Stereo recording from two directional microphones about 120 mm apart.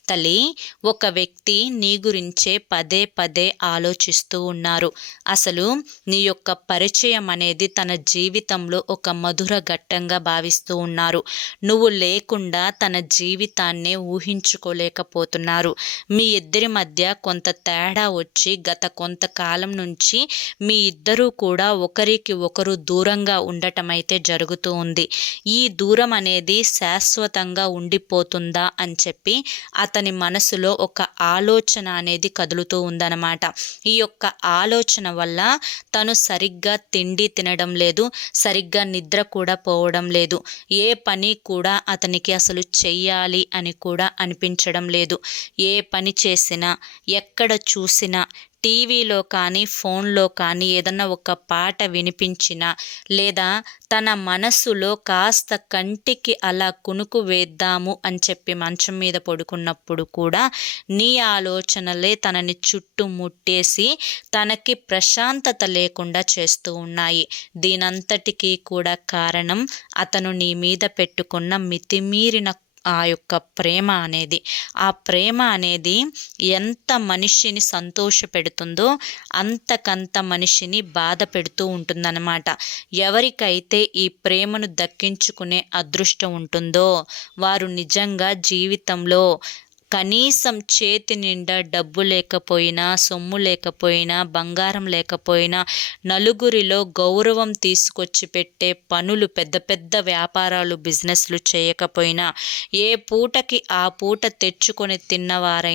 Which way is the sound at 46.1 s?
45° left (ahead or behind).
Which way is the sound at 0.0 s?
20° left (ahead or behind).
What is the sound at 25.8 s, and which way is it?
Speech, 35° left (ahead or behind).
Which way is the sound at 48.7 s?
30° left (ahead or behind).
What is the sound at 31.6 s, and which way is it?
Speech, 30° left (ahead or behind).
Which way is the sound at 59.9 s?
50° left (ahead or behind).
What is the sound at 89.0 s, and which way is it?
Speech, 40° left (ahead or behind).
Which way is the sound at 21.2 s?
40° left (ahead or behind).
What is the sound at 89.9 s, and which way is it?
Speech, 30° left (ahead or behind).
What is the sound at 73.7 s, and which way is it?
A woman's voice, 45° left (ahead or behind).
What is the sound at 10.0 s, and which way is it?
Speech, 20° left (ahead or behind).